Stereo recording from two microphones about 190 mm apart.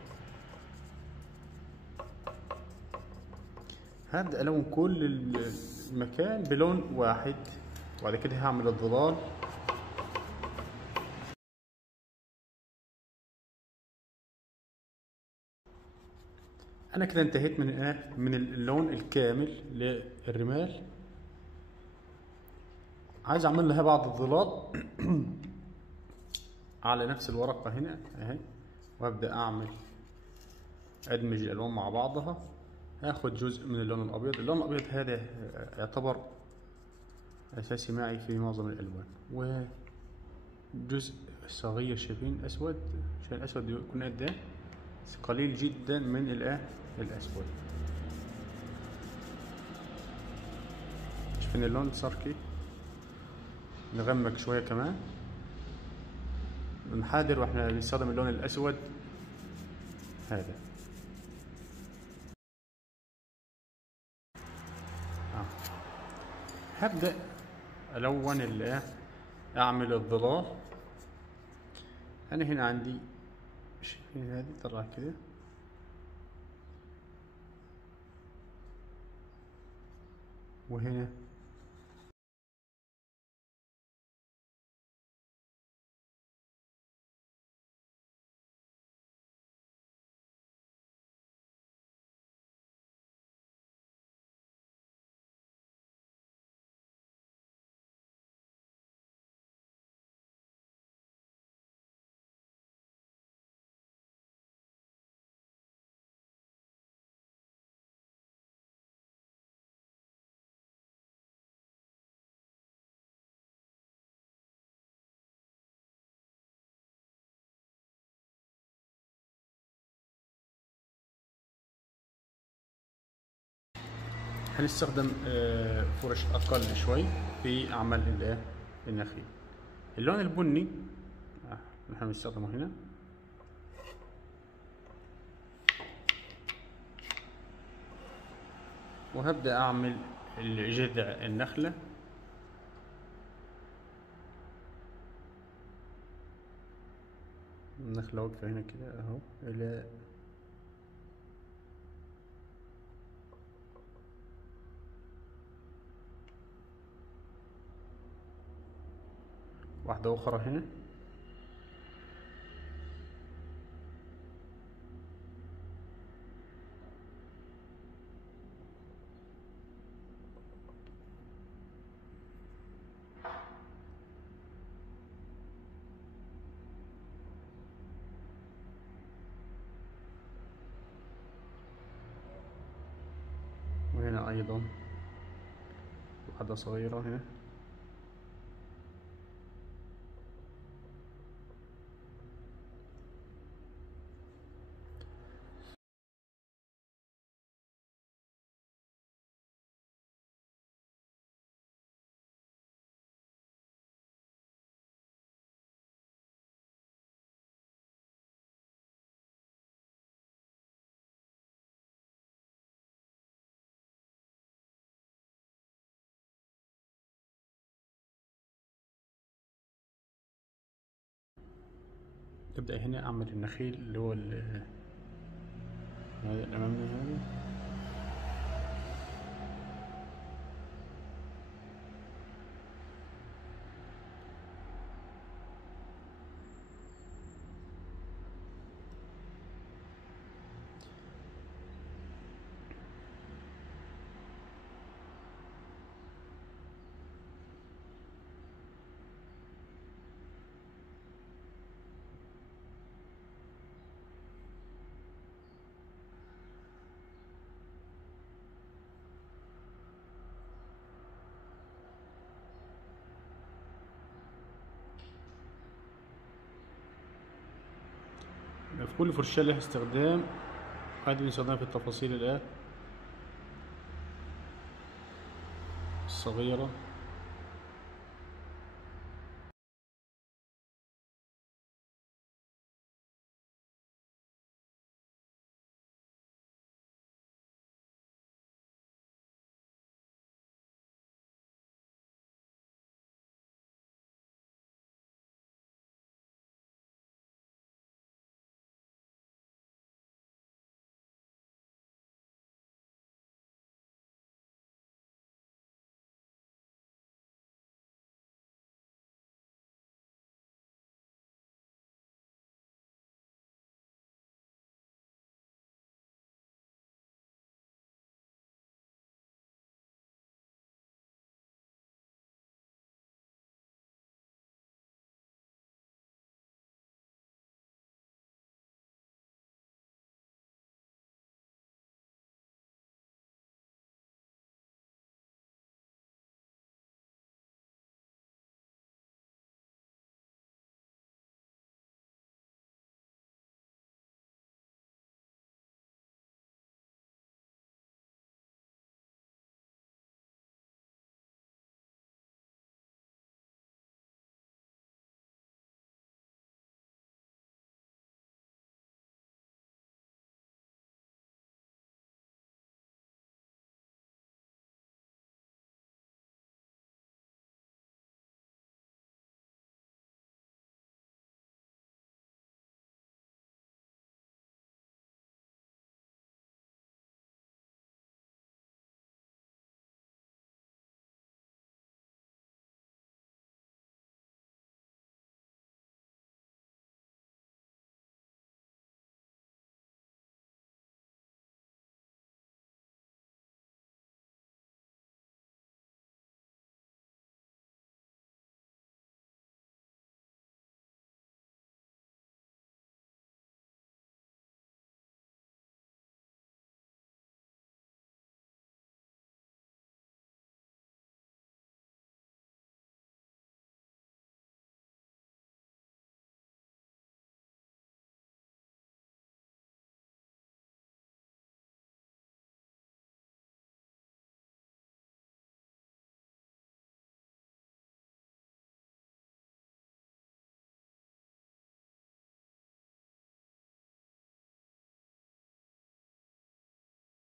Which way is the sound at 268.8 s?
35° right (ahead or behind).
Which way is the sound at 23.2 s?
20° right (ahead or behind).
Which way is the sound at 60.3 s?
15° right (ahead or behind).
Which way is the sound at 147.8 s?
20° right (ahead or behind).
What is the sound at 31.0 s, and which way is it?
A man's voice, 15° right (ahead or behind).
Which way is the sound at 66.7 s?
15° right (ahead or behind).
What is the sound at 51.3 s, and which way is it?
Speech, 15° right (ahead or behind).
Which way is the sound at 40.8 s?
25° right (ahead or behind).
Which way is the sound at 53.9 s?
20° right (ahead or behind).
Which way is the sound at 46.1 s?
15° right (ahead or behind).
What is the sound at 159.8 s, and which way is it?
A man's voice, 15° right (ahead or behind).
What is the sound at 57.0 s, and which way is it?
A man's voice, 20° right (ahead or behind).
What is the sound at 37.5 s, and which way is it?
A man's voice, 20° right (ahead or behind).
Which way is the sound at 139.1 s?
20° right (ahead or behind).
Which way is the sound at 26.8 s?
15° right (ahead or behind).